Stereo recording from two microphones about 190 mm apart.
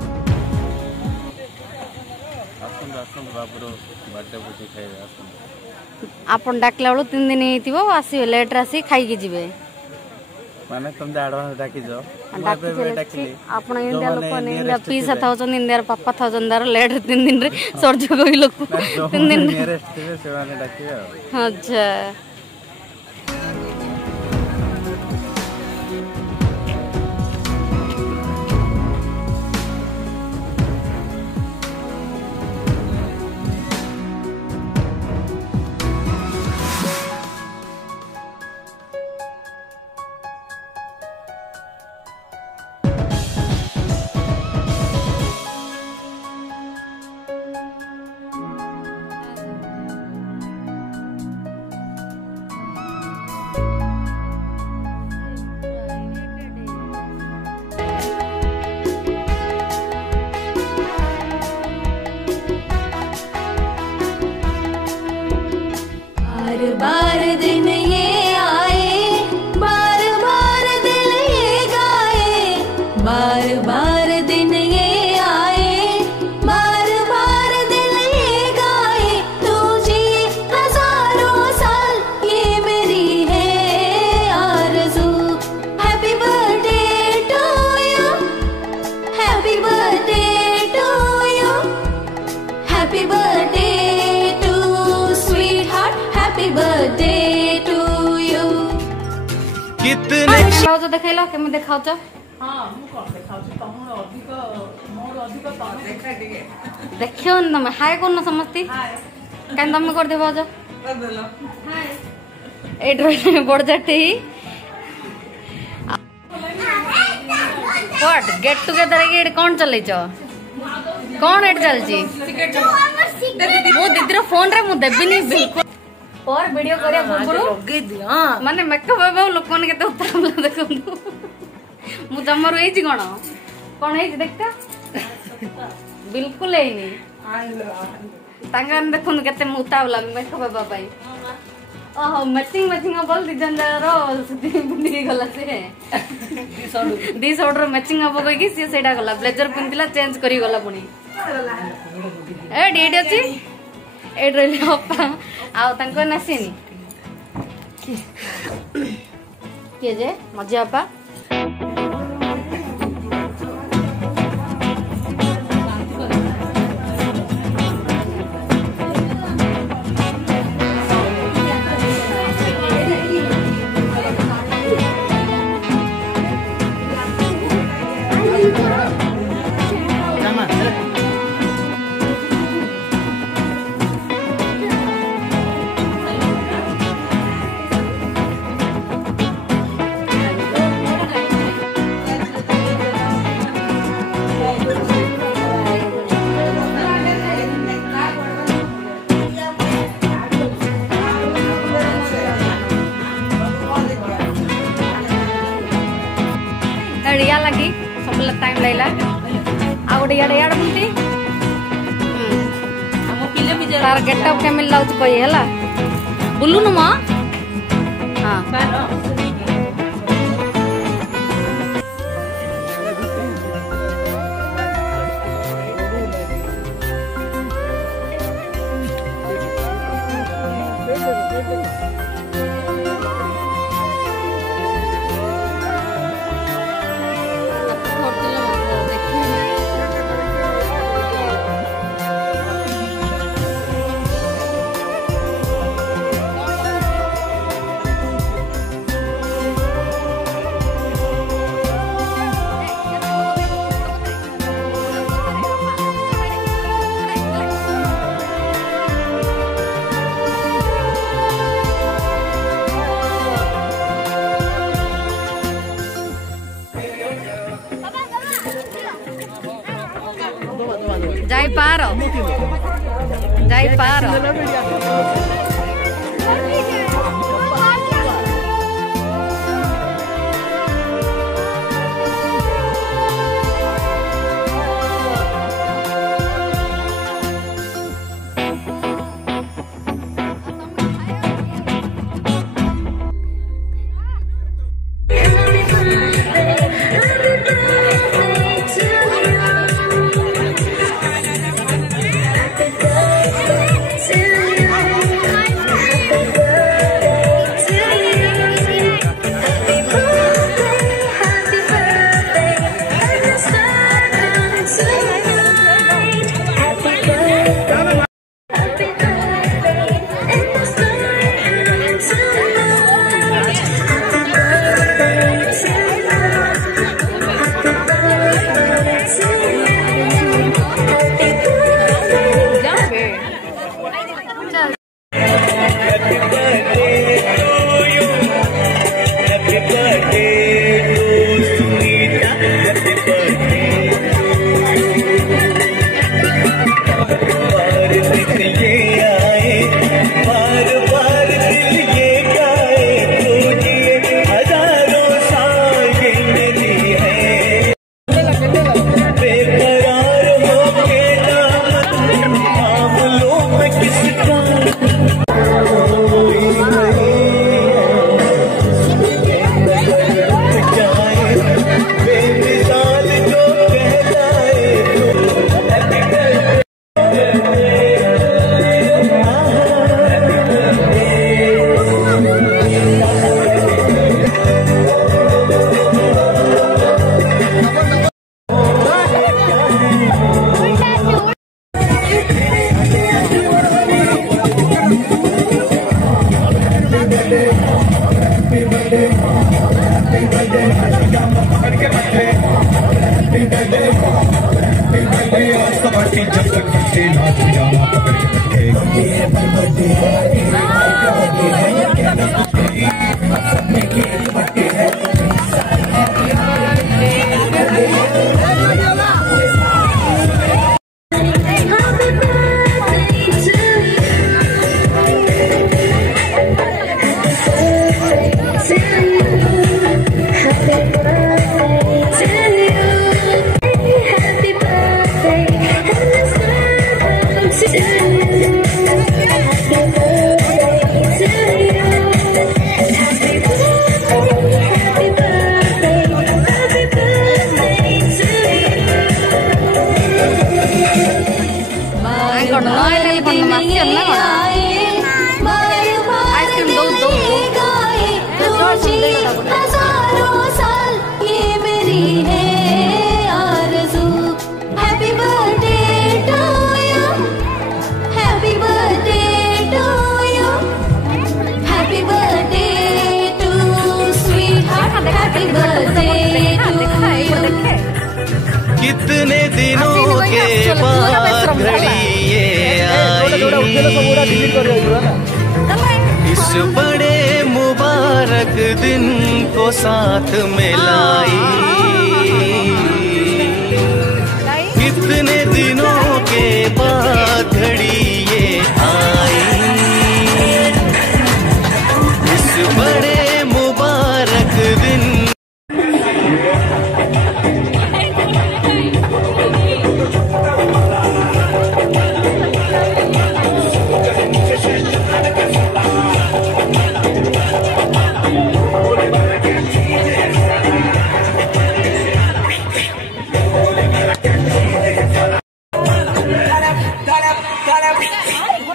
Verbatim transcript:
आपन डाकला बेलू तीन दिन थी आसवे लेट आसी खाई जीवे माने तुम एडवांस डाकी जो आपण इंडिया लोक ने इंडिया पीसा थाउजंड इंडिया पापा थाउजंड दार लेट तीन दिन रे सर्ज कोई लोक तीन दिन नियरेस्ट थे से माने डाकी अच्छा बार दिन ये आए बार बार दिल ये गाए बार बार दिन ये आए बार बार दिल ये गाए तुझे हजारों साल ये मेरी है आरज़ू happy birthday to you happy birthday to you happy birthday birthday to you कितने खाओ देखाइलो केम देखाओ छ हां मु कोन देखाओ छ तमो अधिक मोर अधिक तम देखा दिए देखियो न हाय कोन समस्ती हाय कान तम कर देबो छ कर देलो हाय ए ड्रोन बड़ जटे व्हाट गेट टुगेदर के कोन चलै छ कोन एट चल छी मो दीदी फोन रे मु देबिनी बिल्कुल और वीडियो करिया पूर्व लगे दिया माने मेकअप बाबा लोक ने केते उतारला देखंतु मु जमर होई छी कोन कोन होई देखता बिल्कुल एनी तांगन देखुन केते मुतावला मेकअप बाबा पई ओहो मैचिंग मैचिंग बोल दी जंजारो सुती बुंदी गला से दी सॉर्डर दी सॉर्डर मैचिंग अब कोई की से सेडा गला ब्लेजर पिंतिला चेंज करी गला पुनी ए डेट अछि ए ड्रेल अपा आउ तंको नसिनी के जे मजा अपा रिया लगी सब टाइम लाइला आ गोटे याड याड बुंती हम पिले पिजे तार गेटअप के मिल लाउच कोई हला बुल्लू न मां हां ଯାଇପାର ଯାଇପାର कितने दिनों के बाद घड़ी ये आई, इस बड़े मुबारक दिन को साथ में लाई। कितने दिनों के बाद घड़ी ये आई, इस बड़े मुबारक दिन।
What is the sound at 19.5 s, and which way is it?
A man's voice, 20° right (ahead or behind).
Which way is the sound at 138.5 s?
10° left (ahead or behind).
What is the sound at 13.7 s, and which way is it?
Speech, 10° right (ahead or behind).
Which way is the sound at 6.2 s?
Centre (ahead or behind).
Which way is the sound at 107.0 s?
5° left (ahead or behind).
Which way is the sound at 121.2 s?
5° right (ahead or behind).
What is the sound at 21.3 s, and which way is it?
Speech, centre (ahead or behind).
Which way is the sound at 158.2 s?
Centre (ahead or behind).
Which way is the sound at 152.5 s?
Centre (ahead or behind).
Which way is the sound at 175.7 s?
Centre (ahead or behind).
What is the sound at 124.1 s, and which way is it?
A woman's voice, 5° right (ahead or behind).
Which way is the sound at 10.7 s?
10° right (ahead or behind).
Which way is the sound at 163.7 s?
Centre (ahead or behind).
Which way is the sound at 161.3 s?
Centre (ahead or behind).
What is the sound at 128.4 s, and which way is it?
A woman's voice, 10° left (ahead or behind).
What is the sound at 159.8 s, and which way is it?
A woman's voice, centre (ahead or behind).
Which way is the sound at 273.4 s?
5° left (ahead or behind).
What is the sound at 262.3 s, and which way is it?
Music, centre (ahead or behind).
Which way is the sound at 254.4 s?
Centre (ahead or behind).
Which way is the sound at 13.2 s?
10° left (ahead or behind).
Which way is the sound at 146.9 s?
10° left (ahead or behind).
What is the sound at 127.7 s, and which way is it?
A woman's voice, 15° right (ahead or behind).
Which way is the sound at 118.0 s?
Centre (ahead or behind).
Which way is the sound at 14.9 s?
Centre (ahead or behind).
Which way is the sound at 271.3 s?
5° left (ahead or behind).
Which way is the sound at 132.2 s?
5° left (ahead or behind).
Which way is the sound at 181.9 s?
Centre (ahead or behind).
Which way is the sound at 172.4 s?
Centre (ahead or behind).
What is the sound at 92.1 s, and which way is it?
Music, centre (ahead or behind).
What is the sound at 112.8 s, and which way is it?
A woman's voice, 10° right (ahead or behind).